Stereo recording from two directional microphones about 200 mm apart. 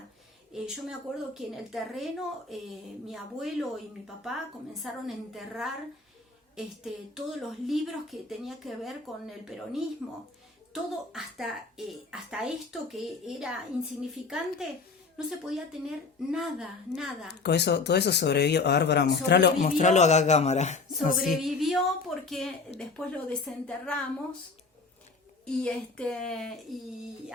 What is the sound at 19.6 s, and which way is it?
Speech, 40° left (ahead or behind).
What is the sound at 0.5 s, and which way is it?
Speech, 5° right (ahead or behind).